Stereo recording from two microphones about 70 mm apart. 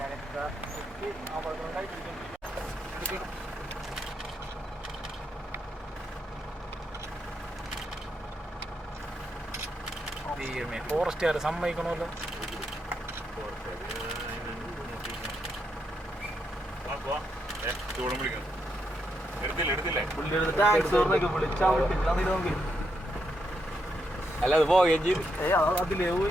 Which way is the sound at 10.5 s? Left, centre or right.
Centre.